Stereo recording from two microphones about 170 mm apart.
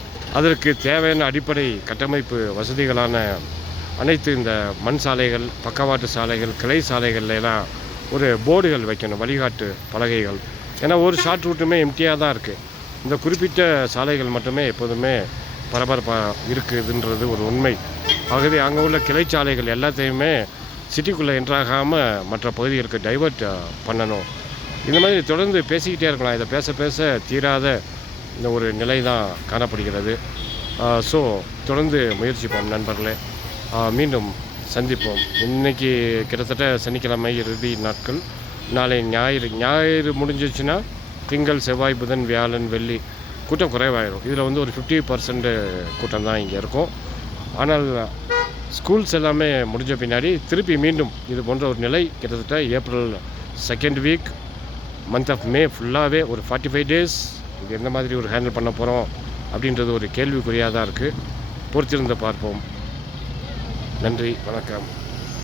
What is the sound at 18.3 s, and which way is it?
Speech, 10° right (ahead or behind).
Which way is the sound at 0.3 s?
5° right (ahead or behind).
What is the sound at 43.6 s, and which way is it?
Speech, centre (ahead or behind).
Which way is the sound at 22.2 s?
10° left (ahead or behind).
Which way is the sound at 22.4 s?
Centre (ahead or behind).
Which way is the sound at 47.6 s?
15° right (ahead or behind).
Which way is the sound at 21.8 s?
Centre (ahead or behind).